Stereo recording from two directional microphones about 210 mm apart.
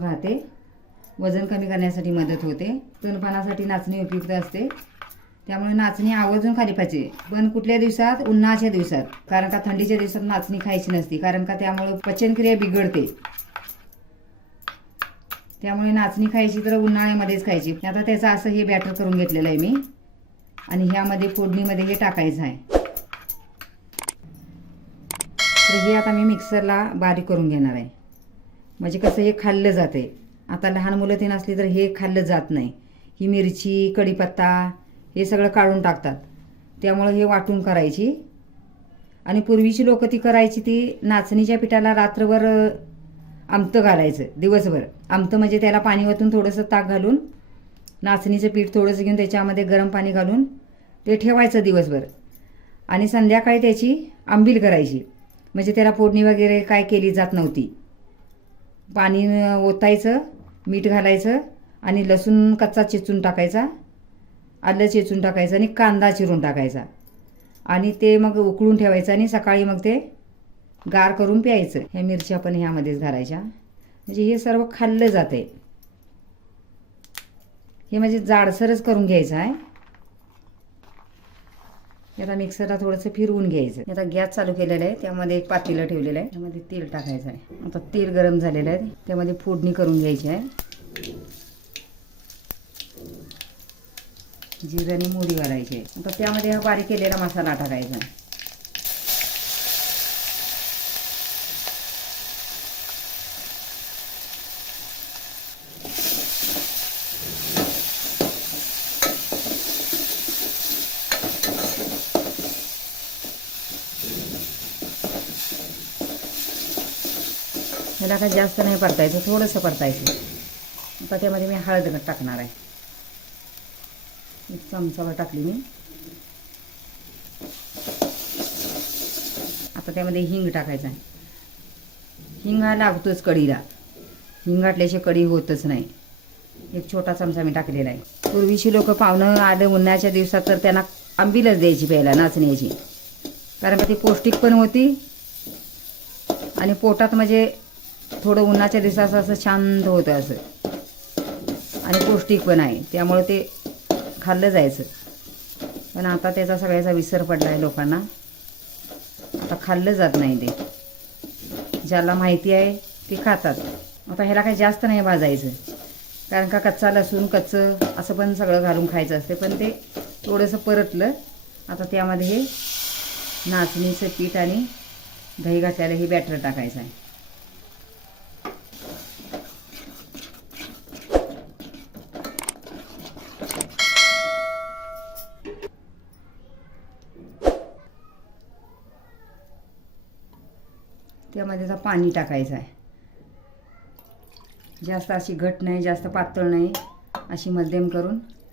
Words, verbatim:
राहते, वजन कमी करण्यासाठी मदत होते, स्तनपानासाठी नाचणी उपयुक्त असते. त्यामुळे नाचणी आवर्जून खाली पाहिजे, पण कुठल्या दिवसात? उन्हाळ्याच्या दिवसात, कारण का थंडीच्या दिवसात नाचणी खायची नसते, कारण का त्यामुळे पचनक्रिया बिघडते. त्यामुळे नाचणी खायची तर उन्हाळ्यामध्येच खायची. आता त्याचं असं हे बॅटर करून घेतलेलं आहे मी, आणि ह्यामध्ये फोडणीमध्ये हे टाकायचं आहे. तर हे आता मी मिक्सरला बारीक करून घेणार आहे, म्हणजे कसं हे खाल्लं जाते. आता लहान मुलं ते नसली तर हे खाल्लं जात नाही. ही मिरची, कढीपत्ता हे सगळं काढून टाकतात, त्यामुळे हे वाटून करायची. आणि पूर्वीची लोक ती करायची, ती नाचणीच्या पिठाला रात्रभर आमतं घालायचं, दिवसभर आमतं म्हणजे त्याला पाणी ओतून थोडंसं ताक घालून नाचणीचं पीठ थोडंसं घेऊन त्याच्यामध्ये गरम पाणी घालून ते ठेवायचं दिवसभर, आणि संध्याकाळी त्याची आंबील करायची. म्हणजे त्याला फोडणी वगैरे काय केली जात नव्हती. पाणी ओतायचं, मीठ घालायचं, आणि लसूण कच्चा चेचून टाकायचा, आलं चेचून टाकायचं, आणि कांदा चिरून टाकायचा, आणि ते मग उकळून ठेवायचं, आणि सकाळी मग ते गार करून प्यायचं. ह्या मिरच्या पण ह्यामध्येच घालायच्या, म्हणजे हे सर्व खाल्लं जाते. हे म्हणजे जाडसरच करून घ्यायचं आहे. आता मिक्सरला थोडंसं फिरवून घ्यायचं. आता गॅस चालू केलेला आहे, त्यामध्ये एक पातेलं ठेवलेलं आहे, त्यामध्ये तेल टाकायचं आहे. आता तेल गरम झालेलं आहे, त्यामध्ये फोडणी करून घ्यायची आहे. जिरं आणि मोहरी घालायची आहे. आता त्यामध्ये हा बारीक केलेला मसाला टाकायचा आहे. ह्याला काय जास्त नाही परतायचं, थोडंसं परतायचं. आता त्यामध्ये मी हळद टाकणार आहे, एक चमचाभर टाकली मी. आता त्यामध्ये हिंग टाकायचं आहे. हिंग हा लागतोच कढीला, हिंग घातल्याशिवाय कढी होतच नाही. एक छोटा चमचा मी टाकलेला आहे. पूर्वीची लोक पाहुणं आलं उन्हाळ्याच्या दिवसात तर त्यांना आंबीलच द्यायची प्यायला नाचण्याची, कारण का ती पौष्टिक पण होती, आणि पोटात म्हणजे थोडं उन्हाच्या दिवसाचं असं शांत होतं असं, आणि पौष्टिक पण आहे, त्यामुळे ते खाल्लं जायचं. पण आता त्याचा सगळ्याचा विसर पडला आहे लोकांना, आता खाल्लं जात नाही ते. ज्याला माहिती आहे ते खातात. आता ह्याला काही जास्त नाही भाजायचं, कारण का कच्चा लसूण, कच्चं असं पण सगळं घालून खायचं असते. पण ते थोडंसं परतलं. आता त्यामध्ये हे नाचणीचं पीठ आणि दही घातलेलं हे बॅटर टाकायचं आहे. त्यामध्ये आता पाणी टाकायचं आहे. जास्त अशी घट नाही, जास्त पातळ नाही, अशी मध्यम करून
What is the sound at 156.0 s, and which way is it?
Speech, 55° right (ahead or behind).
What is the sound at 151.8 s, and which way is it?
Speech, 55° right (ahead or behind).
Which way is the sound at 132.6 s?
55° right (ahead or behind).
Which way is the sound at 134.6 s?
55° right (ahead or behind).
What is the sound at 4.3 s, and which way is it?
A woman's voice, 50° right (ahead or behind).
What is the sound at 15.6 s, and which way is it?
A woman's voice, 50° right (ahead or behind).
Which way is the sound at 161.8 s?
55° right (ahead or behind).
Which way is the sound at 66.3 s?
50° right (ahead or behind).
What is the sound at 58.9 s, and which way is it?
Speech, 50° right (ahead or behind).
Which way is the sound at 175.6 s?
55° right (ahead or behind).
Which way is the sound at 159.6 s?
55° right (ahead or behind).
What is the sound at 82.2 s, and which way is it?
Speech, 50° right (ahead or behind).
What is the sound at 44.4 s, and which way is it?
Speech, 50° right (ahead or behind).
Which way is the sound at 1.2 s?
50° right (ahead or behind).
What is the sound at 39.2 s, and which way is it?
A woman's voice, 55° right (ahead or behind).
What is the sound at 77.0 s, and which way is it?
Scissors, 5° right (ahead or behind).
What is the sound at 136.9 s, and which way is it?
Speech, 50° right (ahead or behind).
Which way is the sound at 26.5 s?
50° right (ahead or behind).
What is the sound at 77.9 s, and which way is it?
A woman's voice, 50° right (ahead or behind).